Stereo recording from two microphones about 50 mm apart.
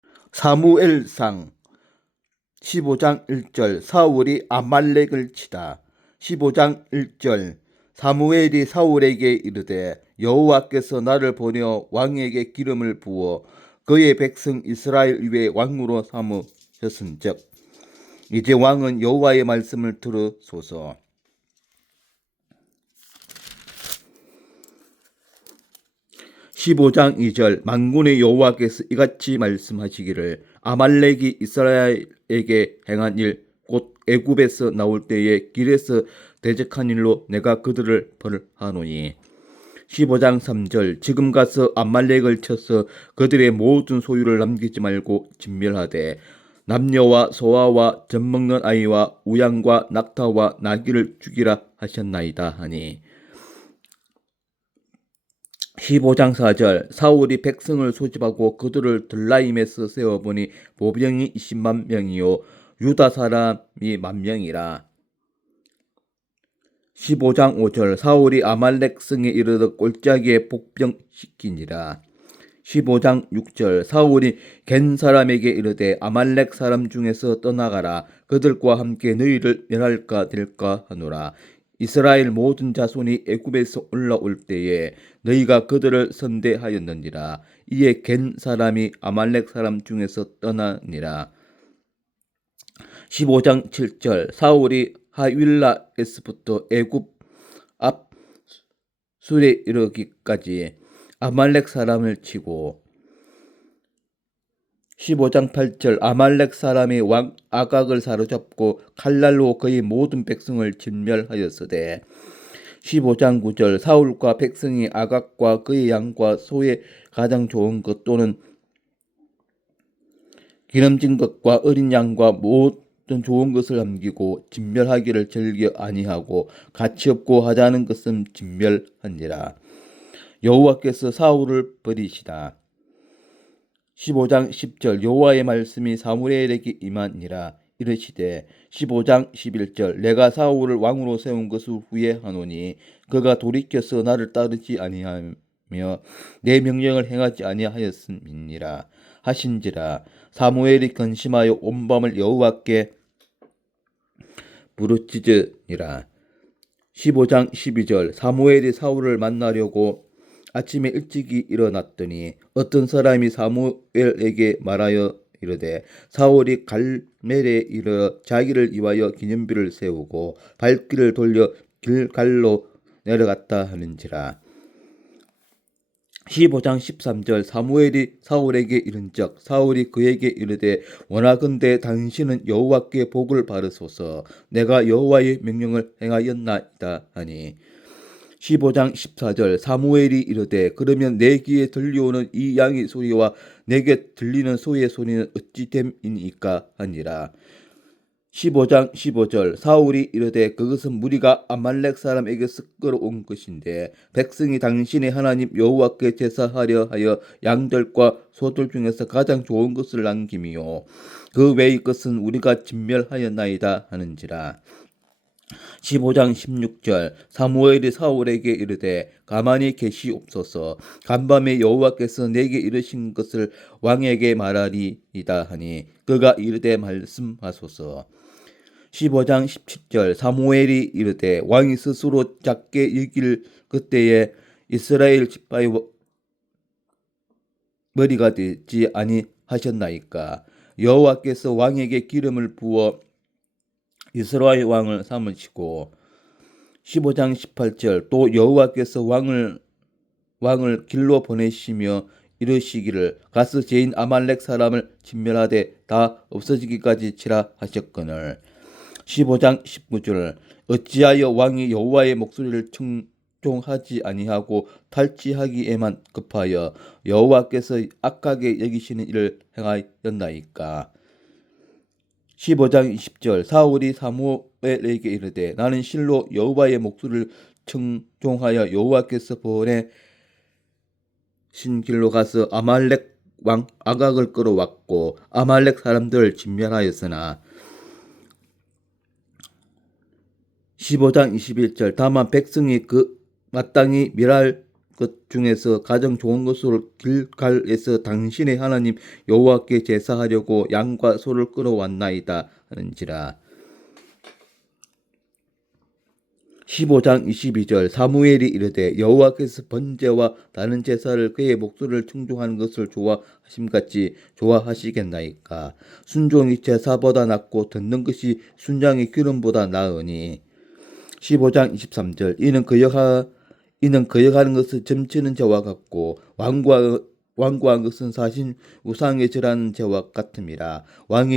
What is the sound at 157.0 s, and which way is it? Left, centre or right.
Speech, right.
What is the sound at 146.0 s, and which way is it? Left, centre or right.
Speech, right.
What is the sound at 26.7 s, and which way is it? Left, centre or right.
Speech, right.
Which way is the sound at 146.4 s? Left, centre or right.
Right.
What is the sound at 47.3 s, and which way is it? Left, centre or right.
Speech, right.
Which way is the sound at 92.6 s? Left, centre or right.
Right.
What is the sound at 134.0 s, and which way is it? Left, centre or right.
A man's voice, right.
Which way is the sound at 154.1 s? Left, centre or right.
Right.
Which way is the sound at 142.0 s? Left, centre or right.
Centre.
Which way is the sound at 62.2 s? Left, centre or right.
Right.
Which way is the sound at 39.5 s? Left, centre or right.
Right.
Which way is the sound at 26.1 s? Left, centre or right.
Right.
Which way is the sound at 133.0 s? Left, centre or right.
Right.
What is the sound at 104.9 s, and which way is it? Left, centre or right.
Speech, right.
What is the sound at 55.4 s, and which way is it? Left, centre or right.
Speech, right.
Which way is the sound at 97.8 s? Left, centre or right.
Centre.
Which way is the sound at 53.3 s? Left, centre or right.
Right.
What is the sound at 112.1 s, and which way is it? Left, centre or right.
Speech, right.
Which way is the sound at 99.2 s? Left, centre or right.
Right.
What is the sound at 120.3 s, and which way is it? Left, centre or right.
A man's voice, right.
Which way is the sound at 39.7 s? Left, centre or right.
Right.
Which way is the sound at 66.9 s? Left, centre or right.
Right.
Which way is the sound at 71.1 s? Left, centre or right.
Right.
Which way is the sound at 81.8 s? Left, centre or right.
Centre.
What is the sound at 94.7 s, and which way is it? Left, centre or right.
Speech, right.